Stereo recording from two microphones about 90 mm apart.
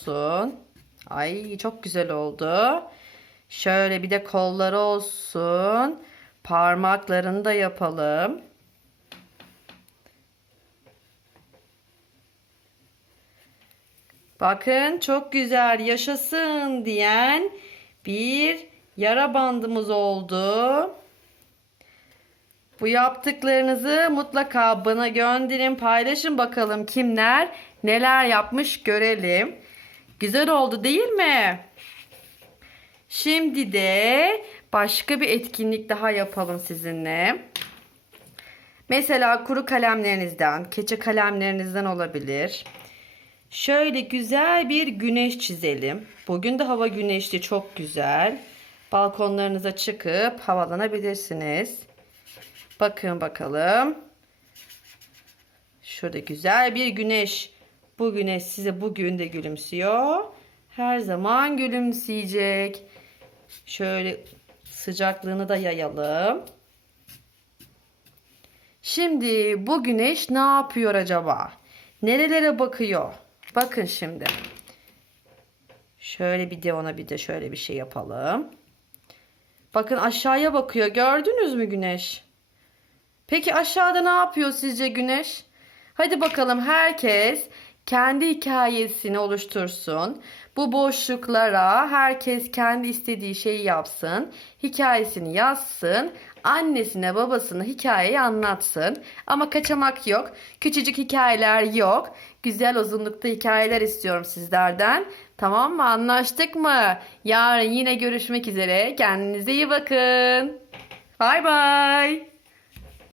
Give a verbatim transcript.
olsun. Ay çok güzel oldu. Şöyle bir de kolları olsun. Parmaklarını da yapalım. Bakın çok güzel, yaşasın diyen bir yara bandımız oldu. Bu yaptıklarınızı mutlaka bana gönderin, paylaşın bakalım kimler neler yapmış görelim. Güzel oldu değil mi? Şimdi de başka bir etkinlik daha yapalım sizinle. Mesela kuru kalemlerinizden, keçe kalemlerinizden olabilir. Şöyle güzel bir güneş çizelim. Bugün de hava güneşli, çok güzel. Balkonlarınıza çıkıp havalanabilirsiniz. Bakın bakalım. Şurada güzel bir güneş. Bu güneş size bugün de gülümsüyor. Her zaman gülümseyecek. Şöyle sıcaklığını da yayalım. Şimdi bu güneş ne yapıyor acaba? Nerelere bakıyor? Bakın şimdi. Şöyle bir de ona bir de şöyle bir şey yapalım. Bakın aşağıya bakıyor. Gördünüz mü güneş? Peki aşağıda ne yapıyor sizce güneş? Hadi bakalım herkes kendi hikayesini oluştursun. Bu boşluklara herkes kendi istediği şeyi yapsın. Hikayesini yazsın. Annesine babasına hikayeyi anlatsın. Ama kaçamak yok. Küçücük hikayeler yok. Güzel uzunlukta hikayeler istiyorum sizlerden. Tamam mı? Anlaştık mı? Yarın yine görüşmek üzere. Kendinize iyi bakın. Bay bay.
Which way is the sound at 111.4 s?
25° right (ahead or behind).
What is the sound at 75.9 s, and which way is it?
Speech, 90° right.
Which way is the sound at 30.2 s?
20° right (ahead or behind).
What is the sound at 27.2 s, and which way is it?
Speech, 20° right (ahead or behind).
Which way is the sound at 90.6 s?
60° right (ahead or behind).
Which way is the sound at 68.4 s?
60° right (ahead or behind).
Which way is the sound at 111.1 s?
40° right (ahead or behind).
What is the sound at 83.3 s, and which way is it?
A woman's voice, 60° right (ahead or behind).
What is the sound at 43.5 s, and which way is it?
Speech, 90° right.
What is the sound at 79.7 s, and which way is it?
Speech, 70° right (ahead or behind).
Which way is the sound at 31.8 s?
30° right (ahead or behind).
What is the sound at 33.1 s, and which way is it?
A woman's voice, 10° right (ahead or behind).